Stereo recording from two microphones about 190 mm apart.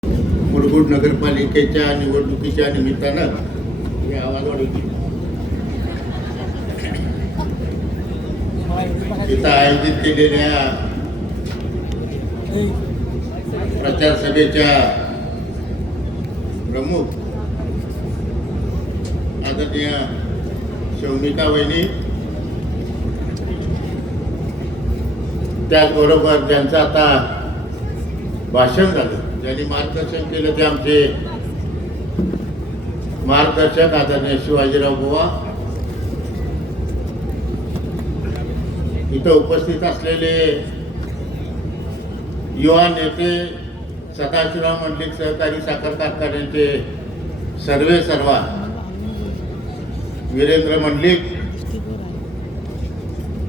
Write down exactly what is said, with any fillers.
मुरगुड नगरपालिकेच्या निवडणुकीच्या निमित्तानं या आवाजवाडीची इथं आयोजित केलेल्या प्रचार सभेच्या प्रमुख आदरणीय शौमिका वहिनी, त्याचबरोबर ज्यांचं आता भाषण झालं, ज्यांनी मार्गदर्शन केलं ते आमचे मार्गदर्शक आदरणीय शिवाजीराव बुवा, इथं उपस्थित असलेले युवा नेते, सदाशिवराव मंडलिक सहकारी साखर कारखान्याचे सर्वे सर्वा, वीरेंद्र मंडलिक,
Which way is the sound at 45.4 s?
70° left (ahead or behind).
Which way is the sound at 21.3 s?
70° left (ahead or behind).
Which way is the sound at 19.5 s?
70° left (ahead or behind).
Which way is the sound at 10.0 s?
70° left (ahead or behind).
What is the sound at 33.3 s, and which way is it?
A man's voice, 65° left (ahead or behind).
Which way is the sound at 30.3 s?
65° left (ahead or behind).